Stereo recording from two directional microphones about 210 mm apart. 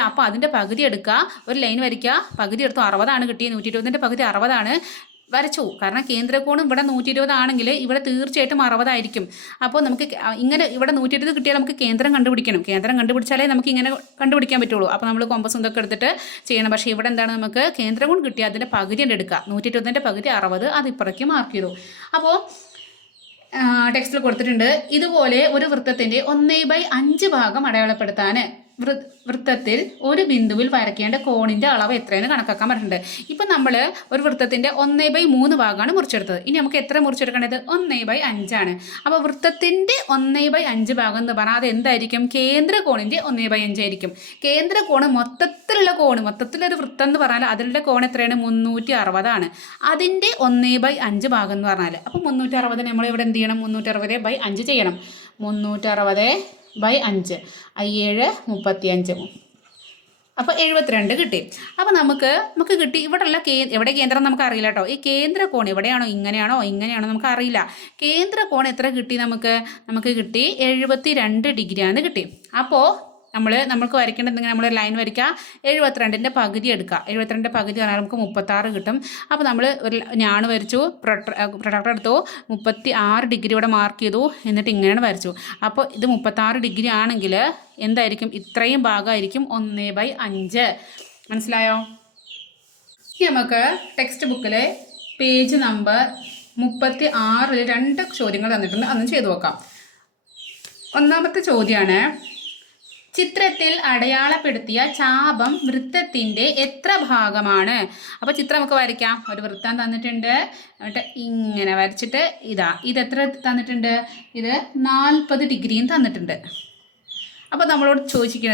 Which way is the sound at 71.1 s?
50° left (ahead or behind).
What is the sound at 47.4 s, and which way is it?
A woman's voice, 55° left (ahead or behind).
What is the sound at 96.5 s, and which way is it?
A woman's voice, 55° left (ahead or behind).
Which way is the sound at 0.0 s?
55° left (ahead or behind).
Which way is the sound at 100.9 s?
55° left (ahead or behind).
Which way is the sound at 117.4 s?
55° left (ahead or behind).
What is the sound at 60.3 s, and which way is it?
A woman's voice, 20° left (ahead or behind).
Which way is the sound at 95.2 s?
55° left (ahead or behind).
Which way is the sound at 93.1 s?
40° left (ahead or behind).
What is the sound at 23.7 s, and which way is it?
Speech, 50° left (ahead or behind).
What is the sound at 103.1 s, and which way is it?
A woman's voice, 55° left (ahead or behind).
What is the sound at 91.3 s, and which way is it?
Speech, 40° left (ahead or behind).